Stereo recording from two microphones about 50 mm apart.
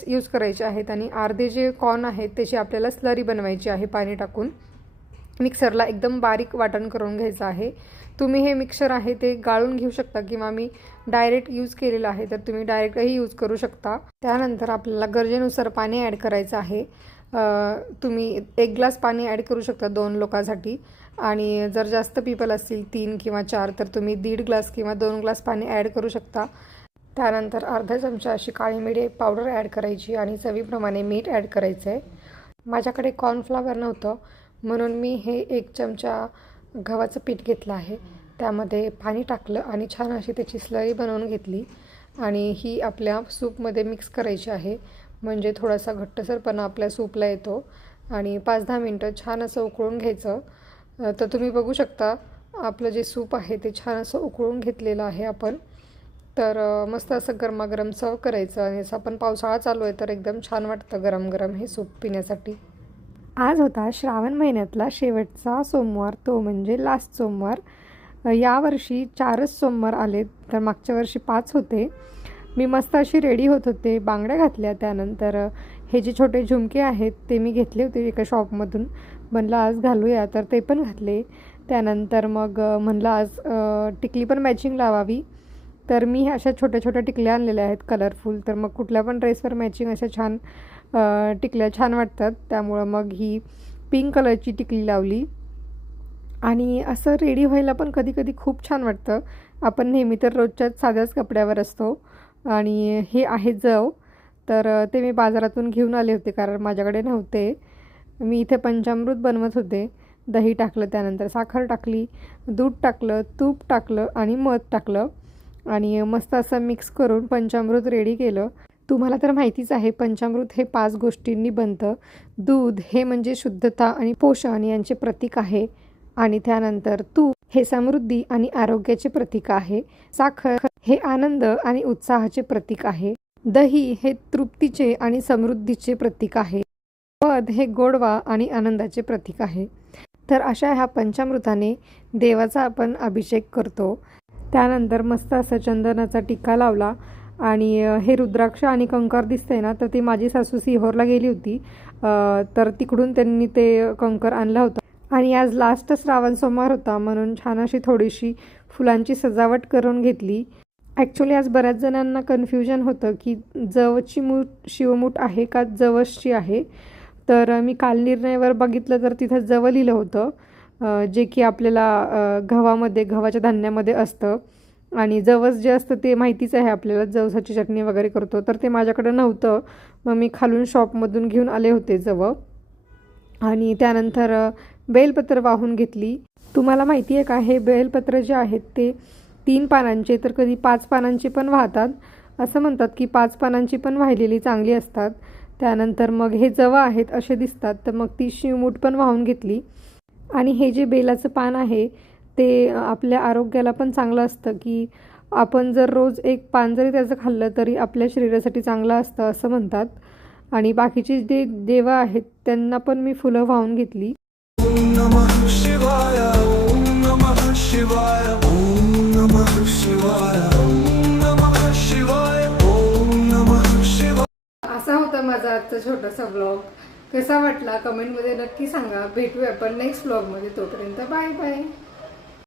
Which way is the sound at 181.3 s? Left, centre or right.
Centre.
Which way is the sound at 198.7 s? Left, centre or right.
Right.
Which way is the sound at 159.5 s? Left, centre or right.
Centre.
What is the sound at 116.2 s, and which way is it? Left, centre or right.
A woman's voice, right.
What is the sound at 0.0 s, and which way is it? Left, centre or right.
A woman's voice, right.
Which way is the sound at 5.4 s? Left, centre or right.
Right.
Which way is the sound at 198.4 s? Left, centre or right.
Centre.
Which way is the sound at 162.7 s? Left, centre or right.
Centre.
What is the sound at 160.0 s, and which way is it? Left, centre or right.
A woman's voice, right.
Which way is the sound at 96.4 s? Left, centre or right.
Right.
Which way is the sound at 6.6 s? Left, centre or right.
Right.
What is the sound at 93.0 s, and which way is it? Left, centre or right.
A woman's voice, right.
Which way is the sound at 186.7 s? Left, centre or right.
Right.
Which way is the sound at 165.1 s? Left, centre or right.
Centre.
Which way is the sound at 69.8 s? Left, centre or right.
Right.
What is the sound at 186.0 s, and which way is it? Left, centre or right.
A woman's voice, centre.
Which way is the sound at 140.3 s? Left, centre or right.
Centre.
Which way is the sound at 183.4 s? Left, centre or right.
Centre.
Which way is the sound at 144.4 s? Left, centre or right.
Right.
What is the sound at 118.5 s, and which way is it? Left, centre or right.
A woman's voice, centre.